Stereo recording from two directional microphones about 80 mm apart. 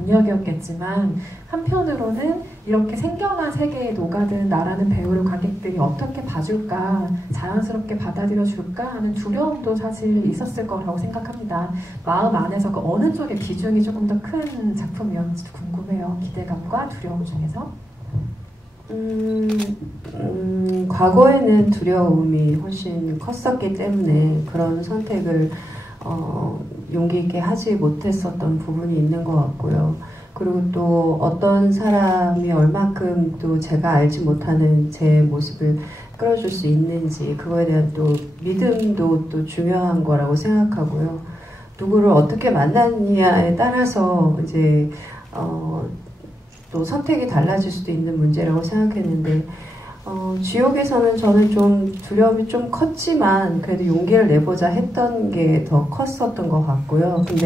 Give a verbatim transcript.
능력이었겠지만 한편으로는 이렇게 생겨난 세계에 녹아든 나라는 배우를 관객들이 어떻게 봐줄까, 자연스럽게 받아들여 줄까 하는 두려움도 사실 있었을 거라고 생각합니다. 마음 안에서 그 어느 쪽의 비중이 조금 더 큰 작품이었는지 궁금해요. 기대감과 두려움 중에서. 음, 음, 과거에는 두려움이 훨씬 컸었기 때문에 그런 선택을 어, 용기 있게 하지 못했었던 부분이 있는 것 같고요. 그리고 또 어떤 사람이 얼마큼 또 제가 알지 못하는 제 모습을 끌어줄 수 있는지, 그거에 대한 또 믿음도 또 중요한 거라고 생각하고요. 누구를 어떻게 만나느냐에 따라서 이제 어, 또 선택이 달라질 수도 있는 문제라고 생각했는데, 어, 지옥에서는 저는 좀 두려움이 좀 컸지만 그래도 용기를 내보자 했던 게 더 컸었던 것 같고요. 근데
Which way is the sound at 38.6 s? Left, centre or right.
Right.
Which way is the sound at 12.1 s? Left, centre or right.
Right.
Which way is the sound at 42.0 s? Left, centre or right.
Right.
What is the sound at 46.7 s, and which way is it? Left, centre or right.
Speech, right.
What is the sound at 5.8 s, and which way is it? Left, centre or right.
A woman's voice, right.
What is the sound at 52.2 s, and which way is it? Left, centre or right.
Speech, right.